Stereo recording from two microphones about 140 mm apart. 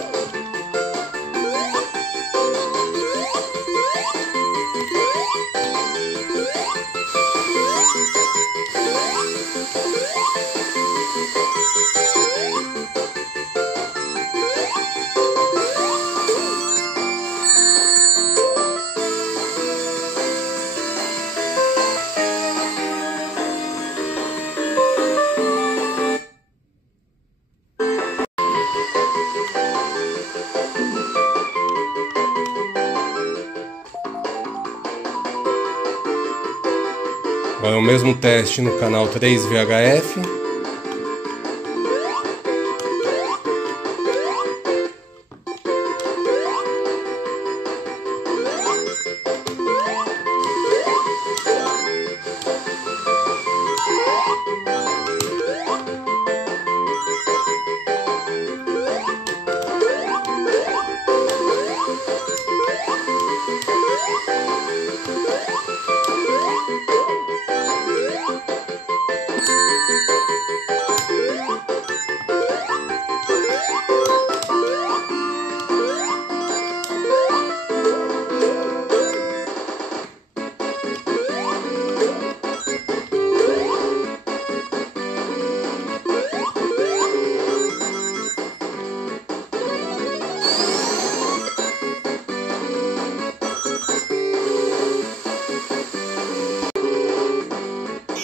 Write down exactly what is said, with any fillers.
É o mesmo teste no canal três V H F.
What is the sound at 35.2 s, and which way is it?
Music, 5° left (ahead or behind).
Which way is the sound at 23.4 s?
25° left (ahead or behind).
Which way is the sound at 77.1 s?
5° left (ahead or behind).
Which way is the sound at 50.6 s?
5° left (ahead or behind).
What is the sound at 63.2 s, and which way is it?
Music, 5° left (ahead or behind).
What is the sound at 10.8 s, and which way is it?
Music, 10° left (ahead or behind).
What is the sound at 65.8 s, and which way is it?
Music, 5° left (ahead or behind).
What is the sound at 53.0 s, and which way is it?
Music, 5° left (ahead or behind).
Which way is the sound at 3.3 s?
5° left (ahead or behind).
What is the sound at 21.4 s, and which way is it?
Music, 30° left (ahead or behind).